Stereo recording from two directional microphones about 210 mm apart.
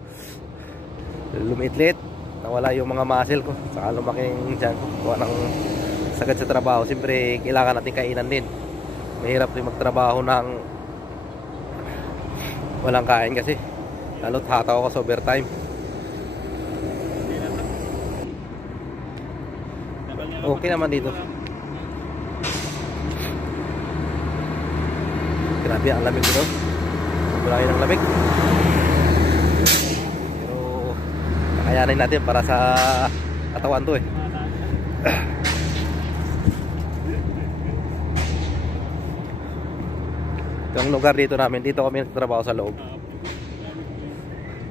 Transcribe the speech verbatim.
lumiit-liit, nawala yung mga muscle ko, saka lumaki yung tiyan ko. Kuha ng sagad sa trabaho. Siyempre kailangan natin kainan din. Mahirap rin magtrabaho ng walang kain kasi lalo't hataw ako sa overtime. Okay naman dito. Grabe ang lamig dito. Wala yun ang lamig. Pero kakayanin natin para sa katawan to eh. Yung lugar dito namin, dito kami nagtatrabaho sa loob.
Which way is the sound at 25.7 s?
10° left (ahead or behind).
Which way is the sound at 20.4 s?
5° left (ahead or behind).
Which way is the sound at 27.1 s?
5° right (ahead or behind).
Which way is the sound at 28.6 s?
40° right (ahead or behind).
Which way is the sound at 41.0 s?
10° left (ahead or behind).